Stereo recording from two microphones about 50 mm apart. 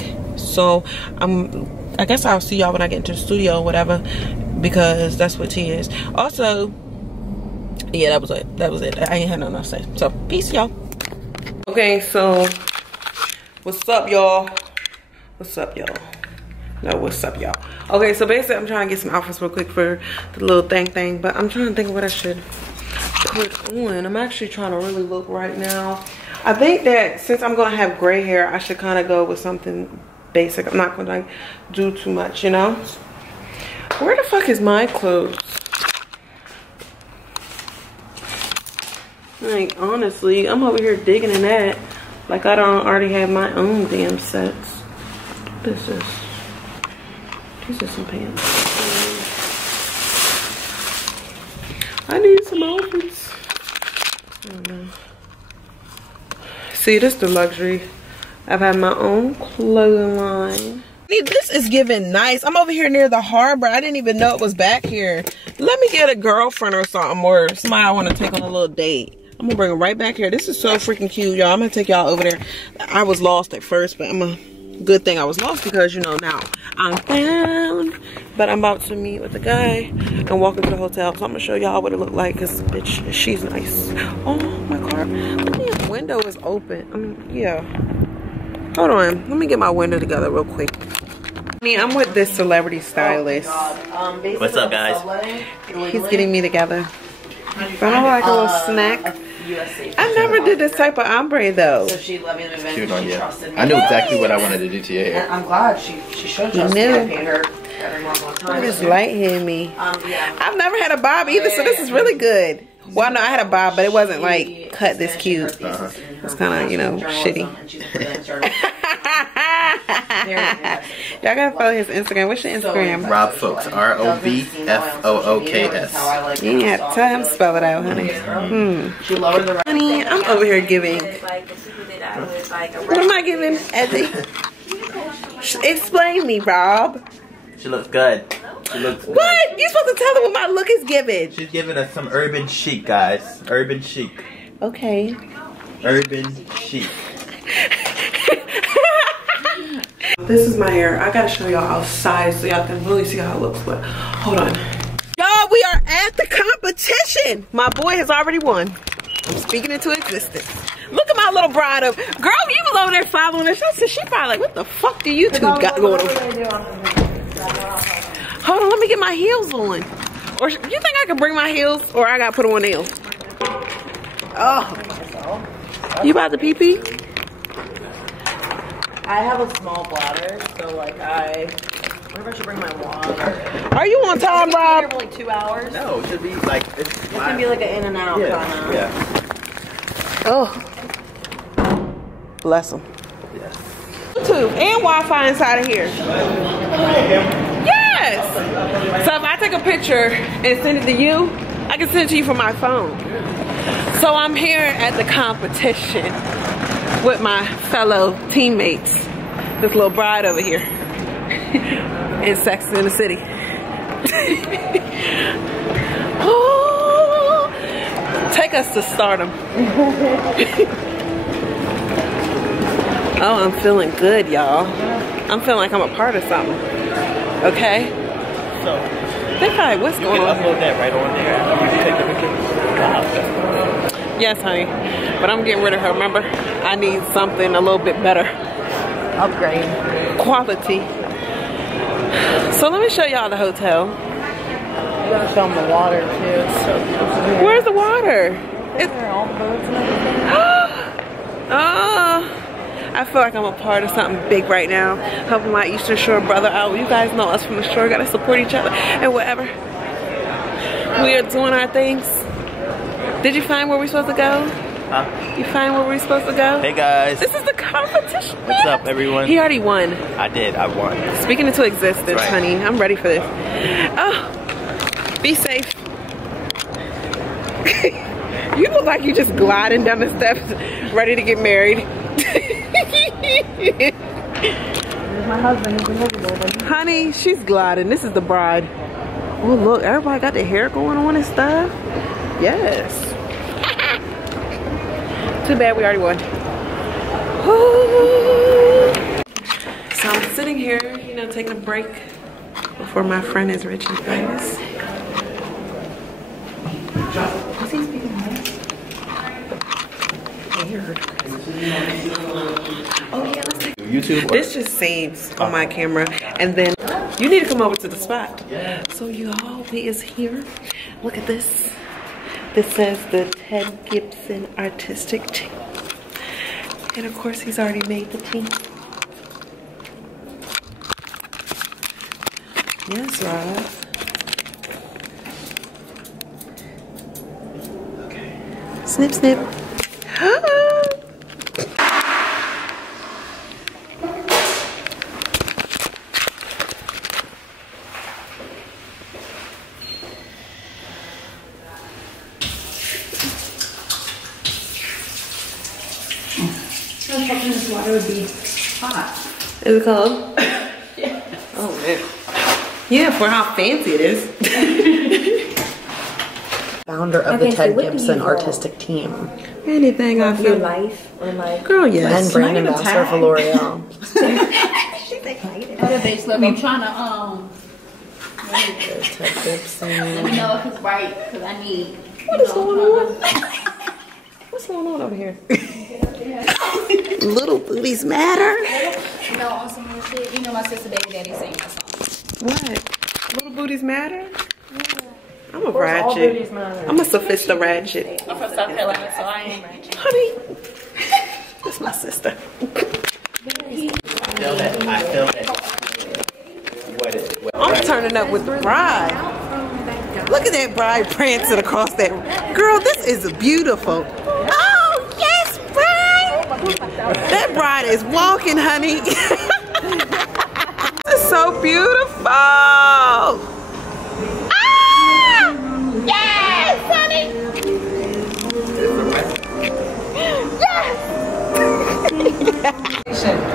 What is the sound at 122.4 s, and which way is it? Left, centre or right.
Speech, right.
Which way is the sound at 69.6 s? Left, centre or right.
Centre.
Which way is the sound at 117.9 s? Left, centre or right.
Left.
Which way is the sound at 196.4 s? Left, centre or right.
Right.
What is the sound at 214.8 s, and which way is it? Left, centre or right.
Speech, centre.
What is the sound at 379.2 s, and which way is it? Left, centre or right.
Speech, right.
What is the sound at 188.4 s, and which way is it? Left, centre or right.
Speech, right.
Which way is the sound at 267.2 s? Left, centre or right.
Right.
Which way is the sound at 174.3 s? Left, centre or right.
Left.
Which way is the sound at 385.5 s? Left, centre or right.
Centre.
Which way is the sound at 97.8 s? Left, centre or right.
Centre.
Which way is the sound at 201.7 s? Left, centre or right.
Centre.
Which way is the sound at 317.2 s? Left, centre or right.
Centre.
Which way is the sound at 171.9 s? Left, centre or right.
Left.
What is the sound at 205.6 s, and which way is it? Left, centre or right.
Speech, centre.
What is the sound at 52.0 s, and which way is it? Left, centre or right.
Speech, centre.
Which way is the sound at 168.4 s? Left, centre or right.
Left.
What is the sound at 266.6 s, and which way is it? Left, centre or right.
Speech, centre.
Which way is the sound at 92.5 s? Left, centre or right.
Centre.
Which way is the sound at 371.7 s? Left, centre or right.
Centre.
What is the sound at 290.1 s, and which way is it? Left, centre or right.
Speech, left.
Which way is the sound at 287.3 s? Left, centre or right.
Right.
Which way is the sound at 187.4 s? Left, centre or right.
Right.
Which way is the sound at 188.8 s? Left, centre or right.
Right.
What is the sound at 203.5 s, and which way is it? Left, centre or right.
Vehicle, left.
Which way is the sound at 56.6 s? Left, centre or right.
Centre.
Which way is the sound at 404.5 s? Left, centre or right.
Centre.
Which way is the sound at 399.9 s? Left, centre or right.
Centre.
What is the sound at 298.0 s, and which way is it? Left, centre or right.
Music, centre.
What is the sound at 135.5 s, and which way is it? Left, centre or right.
Speech, centre.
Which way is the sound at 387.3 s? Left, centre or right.
Centre.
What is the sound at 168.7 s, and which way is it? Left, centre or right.
A woman's voice, left.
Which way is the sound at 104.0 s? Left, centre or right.
Centre.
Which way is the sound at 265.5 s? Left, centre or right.
Centre.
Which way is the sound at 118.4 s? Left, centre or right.
Centre.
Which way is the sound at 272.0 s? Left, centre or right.
Left.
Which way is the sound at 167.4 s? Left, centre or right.
Right.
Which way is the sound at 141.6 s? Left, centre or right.
Left.